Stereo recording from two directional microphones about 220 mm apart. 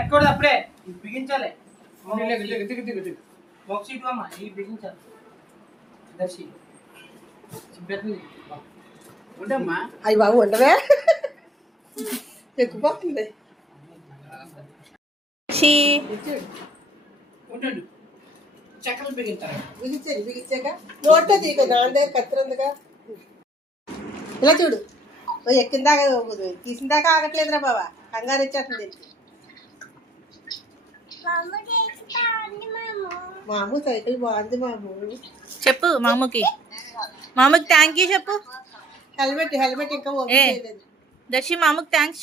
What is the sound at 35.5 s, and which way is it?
Speech, centre (ahead or behind).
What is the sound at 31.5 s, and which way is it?
A child's voice, 45° left (ahead or behind).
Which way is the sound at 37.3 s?
Centre (ahead or behind).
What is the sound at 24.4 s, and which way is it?
A woman's voice, 20° left (ahead or behind).